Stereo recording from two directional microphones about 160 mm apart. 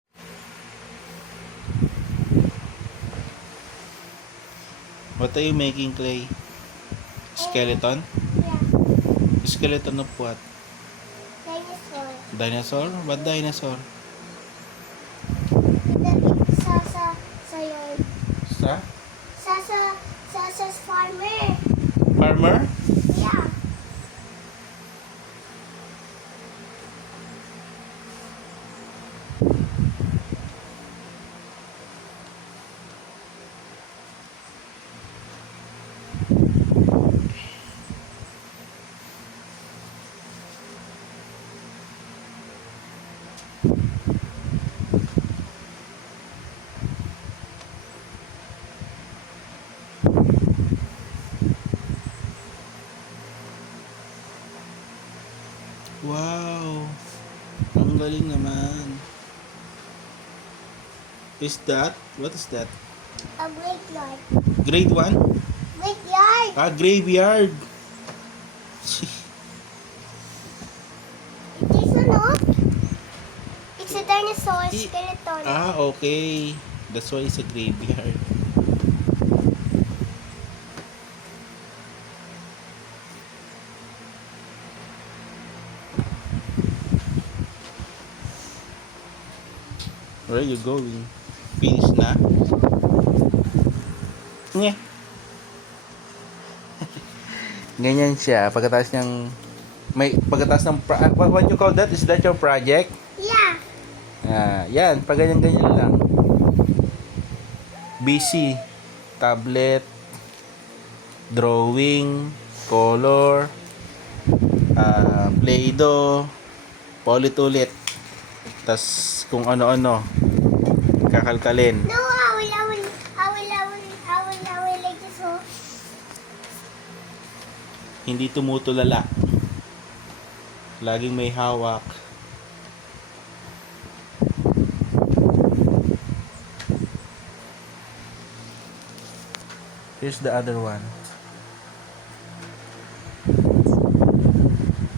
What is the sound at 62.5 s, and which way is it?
Speech, 50° left (ahead or behind).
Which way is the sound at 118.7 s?
20° left (ahead or behind).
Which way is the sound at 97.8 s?
15° left (ahead or behind).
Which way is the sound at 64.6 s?
45° left (ahead or behind).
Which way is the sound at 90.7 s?
35° left (ahead or behind).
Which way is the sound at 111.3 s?
25° left (ahead or behind).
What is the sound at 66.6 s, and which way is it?
Speech, 45° left (ahead or behind).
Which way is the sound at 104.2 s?
25° left (ahead or behind).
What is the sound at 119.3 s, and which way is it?
Speech, 30° left (ahead or behind).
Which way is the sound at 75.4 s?
40° left (ahead or behind).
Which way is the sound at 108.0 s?
25° left (ahead or behind).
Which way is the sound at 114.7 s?
30° left (ahead or behind).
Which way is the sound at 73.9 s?
5° right (ahead or behind).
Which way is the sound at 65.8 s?
20° right (ahead or behind).